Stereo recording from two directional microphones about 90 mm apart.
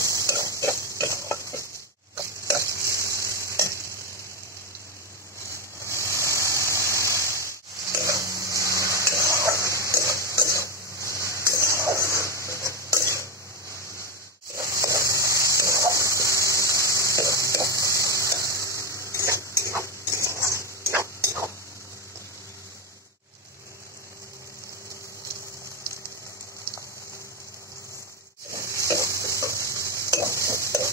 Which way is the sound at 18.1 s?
35° left (ahead or behind).